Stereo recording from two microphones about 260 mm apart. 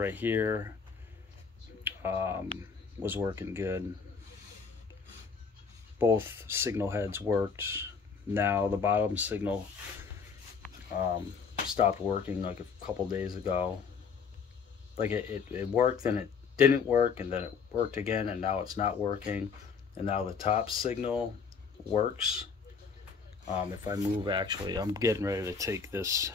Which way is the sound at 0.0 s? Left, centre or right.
Centre.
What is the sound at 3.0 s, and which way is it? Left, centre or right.
Speech, centre.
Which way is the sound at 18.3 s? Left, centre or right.
Left.